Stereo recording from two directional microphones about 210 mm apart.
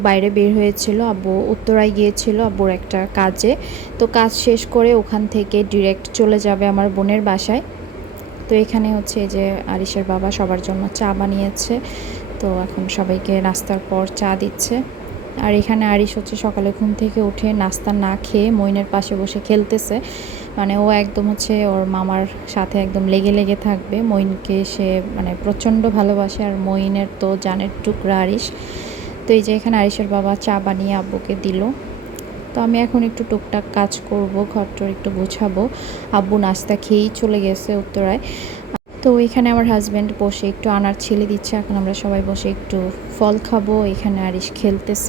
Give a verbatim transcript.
বাইরে বের হয়েছিল, আব্বু উত্তরায় গিয়েছিল আব্বুর একটা কাজে। তো কাজ শেষ করে ওখান থেকে ডিরেক্ট চলে যাবে আমার বোনের বাসায়। তো এখানে হচ্ছে যে আরিশের বাবা সবার জন্য চা বানিয়েছে, তো এখন সবাইকে নাস্তার পর চা দিচ্ছে। আর এখানে আরিশ হচ্ছে সকালে ঘুম থেকে উঠে নাস্তা না খেয়ে মইনের পাশে বসে খেলতেছে, মানে ও একদম হচ্ছে ওর মামার সাথে একদম লেগে লেগে থাকবে। মইনকে সে মানে প্রচণ্ড ভালোবাসে, আর মইনের তো জানের টুকরা আরিশ। তো এই যে এখানে আরিশের বাবা চা বানিয়ে আব্বুকে দিল। তো আমি এখন একটু টুকটাক কাজ করব, ঘরটর একটু গোছাবো। আব্বু নাস্তা খেয়েই চলে গেছে উত্তরায়। তো এখানে আমার হাজব্যান্ড বসে একটু আনার ছেলে দিচ্ছে, এখন আমরা সবাই বসে একটু ফল খাবো। এখানে আরিশ খেলতেছে।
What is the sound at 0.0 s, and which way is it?
A woman's voice, 35° right (ahead or behind).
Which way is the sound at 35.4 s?
30° right (ahead or behind).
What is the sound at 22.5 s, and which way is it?
A woman's voice, 30° right (ahead or behind).